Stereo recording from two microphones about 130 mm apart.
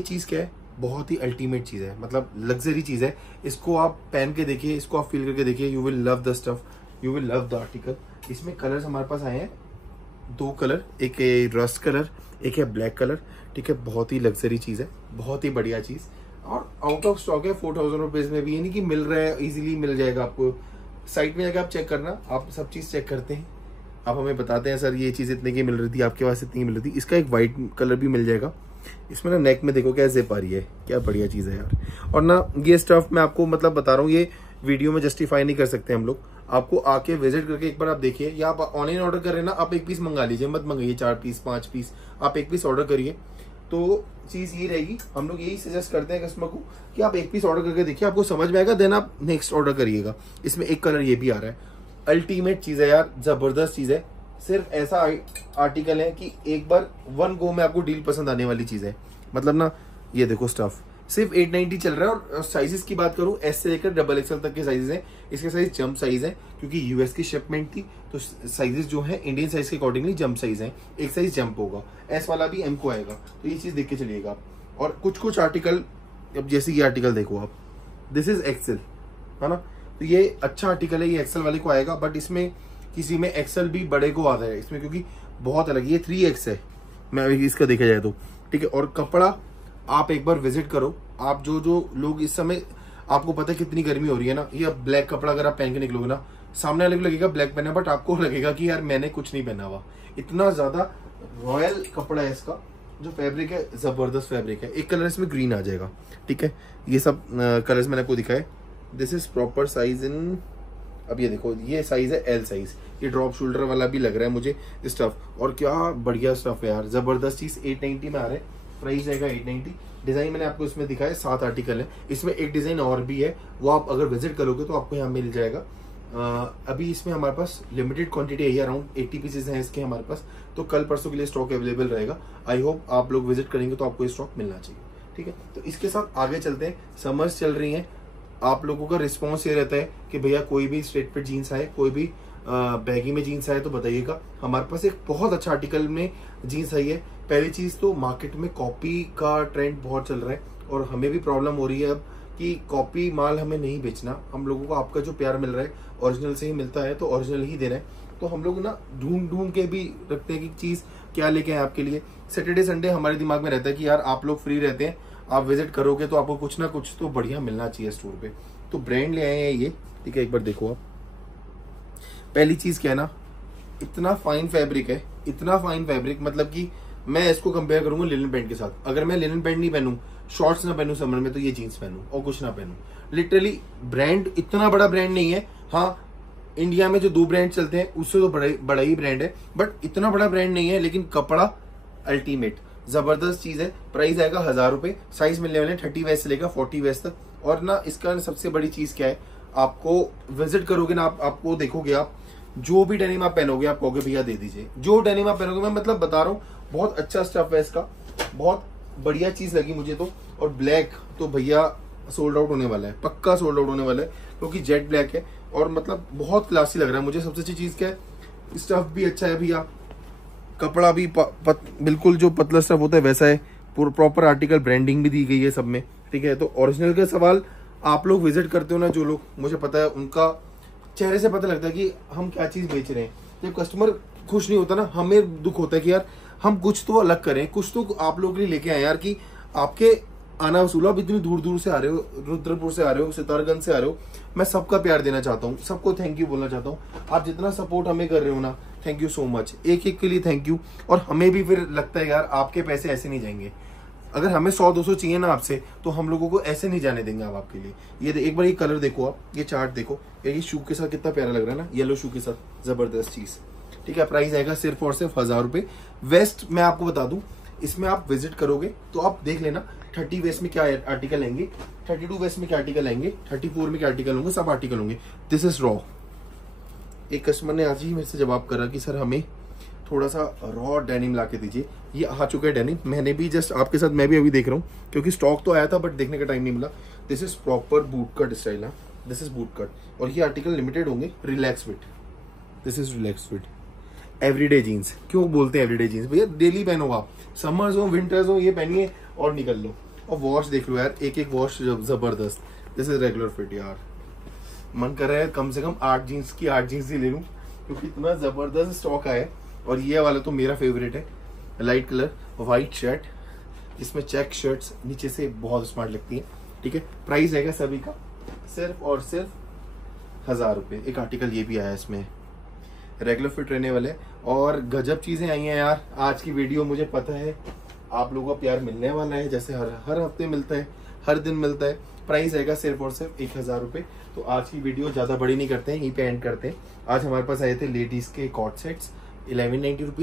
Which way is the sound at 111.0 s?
Centre (ahead or behind).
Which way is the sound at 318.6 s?
10° right (ahead or behind).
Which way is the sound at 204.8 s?
Centre (ahead or behind).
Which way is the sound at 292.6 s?
55° right (ahead or behind).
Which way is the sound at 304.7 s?
5° right (ahead or behind).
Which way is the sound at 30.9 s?
5° left (ahead or behind).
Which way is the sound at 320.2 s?
Centre (ahead or behind).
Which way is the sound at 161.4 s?
5° right (ahead or behind).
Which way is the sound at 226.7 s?
10° left (ahead or behind).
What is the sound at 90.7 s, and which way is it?
Speech, centre (ahead or behind).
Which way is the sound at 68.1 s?
5° right (ahead or behind).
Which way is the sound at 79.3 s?
5° left (ahead or behind).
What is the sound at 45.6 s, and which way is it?
Speech, centre (ahead or behind).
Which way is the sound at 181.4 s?
5° right (ahead or behind).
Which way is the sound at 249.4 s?
5° right (ahead or behind).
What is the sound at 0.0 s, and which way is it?
Speech, 5° right (ahead or behind).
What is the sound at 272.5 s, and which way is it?
Speech, 10° right (ahead or behind).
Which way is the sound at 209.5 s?
15° right (ahead or behind).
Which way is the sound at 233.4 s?
5° right (ahead or behind).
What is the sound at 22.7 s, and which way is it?
Speech, centre (ahead or behind).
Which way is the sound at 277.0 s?
5° right (ahead or behind).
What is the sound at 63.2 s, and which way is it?
Speech, 20° right (ahead or behind).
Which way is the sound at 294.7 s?
10° right (ahead or behind).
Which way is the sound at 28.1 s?
20° left (ahead or behind).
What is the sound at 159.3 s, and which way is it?
Speech, centre (ahead or behind).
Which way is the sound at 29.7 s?
25° left (ahead or behind).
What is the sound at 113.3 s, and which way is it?
Speech, centre (ahead or behind).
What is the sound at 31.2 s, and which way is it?
Speech, 20° left (ahead or behind).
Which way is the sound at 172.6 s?
Centre (ahead or behind).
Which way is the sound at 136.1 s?
Centre (ahead or behind).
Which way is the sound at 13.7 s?
Centre (ahead or behind).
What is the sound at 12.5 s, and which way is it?
Speech, 15° left (ahead or behind).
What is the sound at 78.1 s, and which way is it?
Speech, 20° left (ahead or behind).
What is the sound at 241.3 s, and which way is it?
Speech, 5° right (ahead or behind).